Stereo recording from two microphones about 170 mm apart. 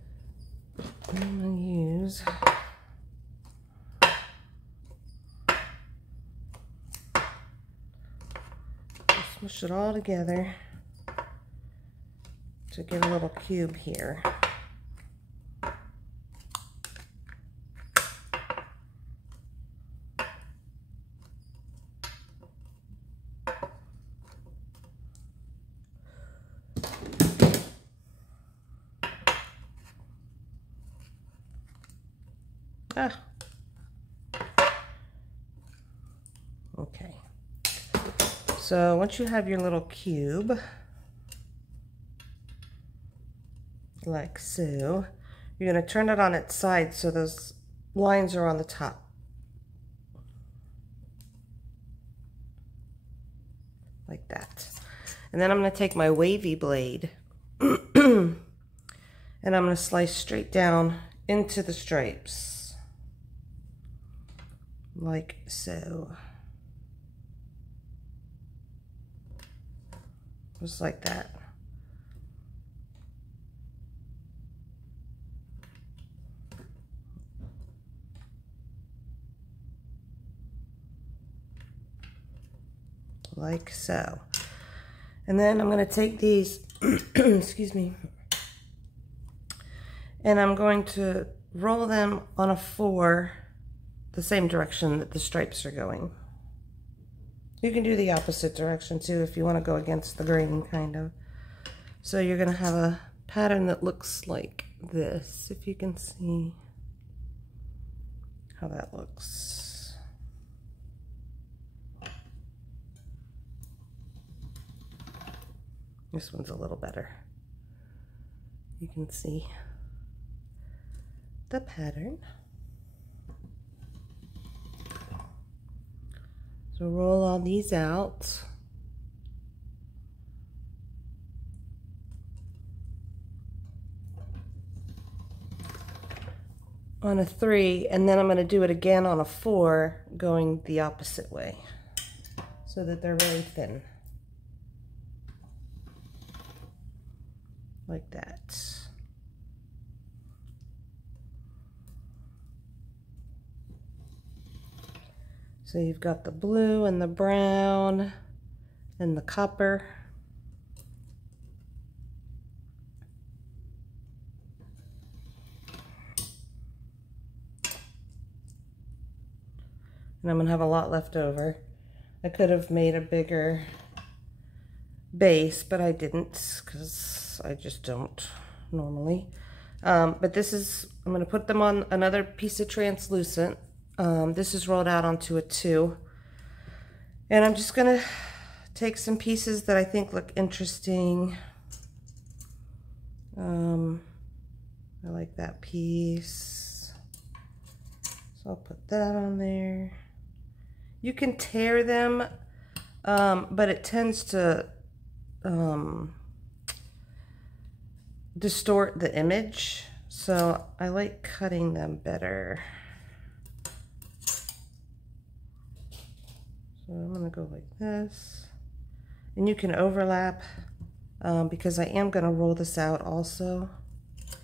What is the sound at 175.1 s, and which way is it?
Speech, 10° right (ahead or behind).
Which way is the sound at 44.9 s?
Centre (ahead or behind).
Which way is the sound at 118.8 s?
15° right (ahead or behind).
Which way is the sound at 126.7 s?
10° right (ahead or behind).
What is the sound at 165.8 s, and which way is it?
Tick-tock, 40° left (ahead or behind).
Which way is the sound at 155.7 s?
5° right (ahead or behind).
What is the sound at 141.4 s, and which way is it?
Speech, 20° left (ahead or behind).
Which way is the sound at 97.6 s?
40° left (ahead or behind).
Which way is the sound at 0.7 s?
70° right (ahead or behind).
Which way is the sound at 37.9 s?
65° right (ahead or behind).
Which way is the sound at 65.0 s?
5° left (ahead or behind).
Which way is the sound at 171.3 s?
35° left (ahead or behind).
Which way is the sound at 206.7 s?
10° right (ahead or behind).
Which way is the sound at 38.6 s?
Centre (ahead or behind).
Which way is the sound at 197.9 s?
25° left (ahead or behind).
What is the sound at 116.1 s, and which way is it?
Speech, 10° right (ahead or behind).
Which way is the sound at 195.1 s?
Centre (ahead or behind).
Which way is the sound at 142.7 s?
65° left (ahead or behind).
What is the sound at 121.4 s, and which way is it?
Speech, 5° right (ahead or behind).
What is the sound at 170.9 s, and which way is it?
Speech, 20° left (ahead or behind).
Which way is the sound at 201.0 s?
5° left (ahead or behind).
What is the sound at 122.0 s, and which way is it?
Speech, 20° left (ahead or behind).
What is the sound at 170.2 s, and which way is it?
Speech, 5° left (ahead or behind).